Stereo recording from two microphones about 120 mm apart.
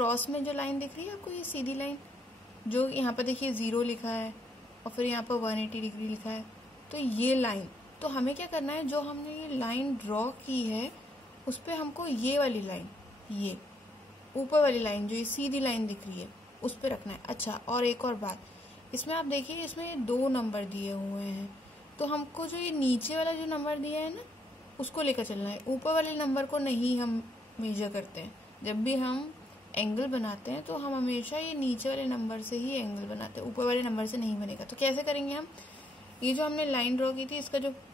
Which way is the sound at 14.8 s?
15° left (ahead or behind).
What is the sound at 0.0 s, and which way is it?
A woman's voice, 15° left (ahead or behind).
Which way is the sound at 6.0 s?
15° left (ahead or behind).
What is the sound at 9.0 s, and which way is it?
Speech, 65° left (ahead or behind).